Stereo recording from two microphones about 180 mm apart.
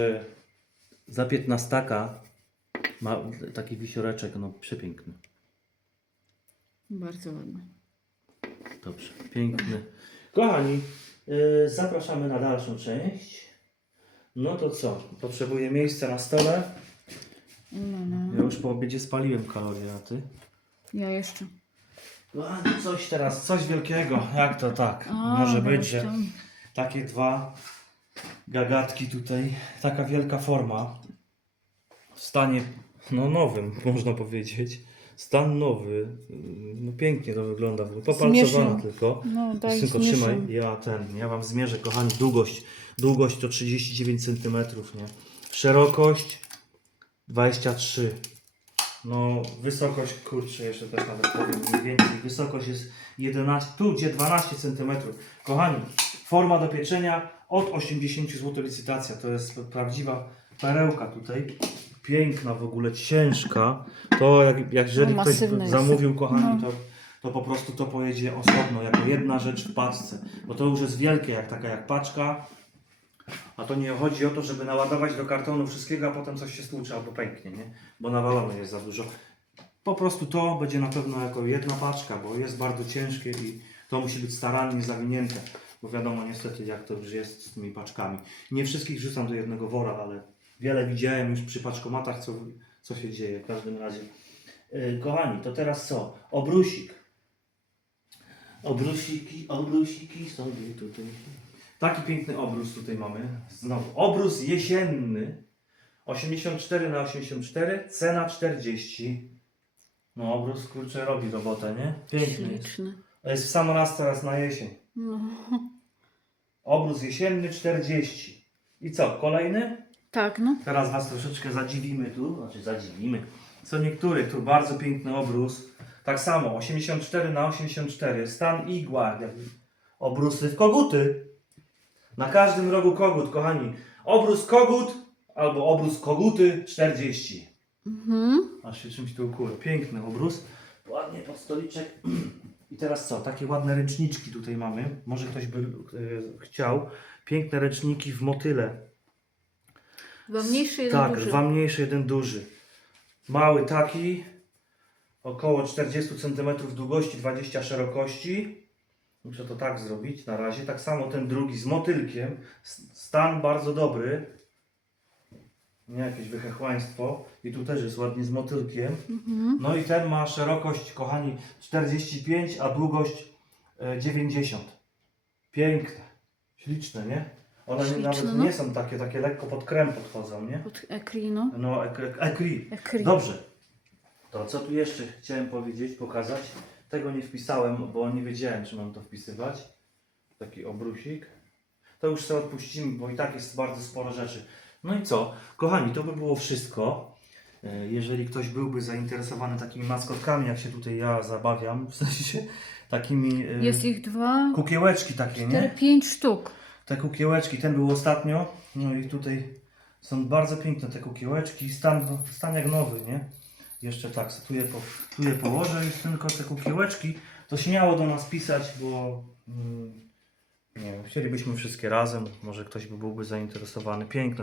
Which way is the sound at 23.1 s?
25° right (ahead or behind).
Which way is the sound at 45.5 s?
35° right (ahead or behind).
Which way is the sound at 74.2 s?
5° right (ahead or behind).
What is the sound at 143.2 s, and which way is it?
Speech, 20° right (ahead or behind).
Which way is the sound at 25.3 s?
40° right (ahead or behind).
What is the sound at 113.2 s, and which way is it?
Speech, 30° right (ahead or behind).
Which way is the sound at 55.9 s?
15° left (ahead or behind).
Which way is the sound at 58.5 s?
40° left (ahead or behind).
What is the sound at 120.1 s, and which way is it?
Speech, 10° right (ahead or behind).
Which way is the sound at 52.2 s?
30° right (ahead or behind).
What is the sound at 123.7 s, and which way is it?
Speech, 5° right (ahead or behind).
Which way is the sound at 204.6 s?
15° right (ahead or behind).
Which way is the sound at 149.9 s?
10° right (ahead or behind).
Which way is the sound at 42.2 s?
35° right (ahead or behind).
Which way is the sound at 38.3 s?
30° right (ahead or behind).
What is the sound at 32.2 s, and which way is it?
Speech, 40° right (ahead or behind).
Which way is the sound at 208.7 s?
25° right (ahead or behind).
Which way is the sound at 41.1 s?
10° right (ahead or behind).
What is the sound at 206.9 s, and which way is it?
Speech, 20° right (ahead or behind).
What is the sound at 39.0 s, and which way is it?
Speech, 45° right (ahead or behind).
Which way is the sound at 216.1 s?
20° right (ahead or behind).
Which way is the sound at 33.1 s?
55° right (ahead or behind).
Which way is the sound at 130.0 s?
25° right (ahead or behind).